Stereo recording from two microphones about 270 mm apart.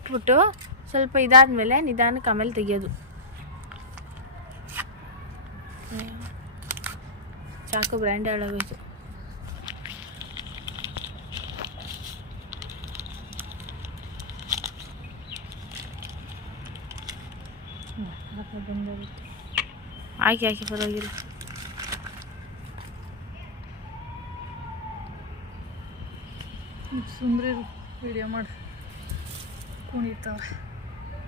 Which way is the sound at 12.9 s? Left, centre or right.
Centre.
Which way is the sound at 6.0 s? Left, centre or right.
Centre.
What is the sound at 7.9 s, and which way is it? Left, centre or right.
A woman's voice, right.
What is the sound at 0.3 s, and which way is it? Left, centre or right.
A woman's voice, right.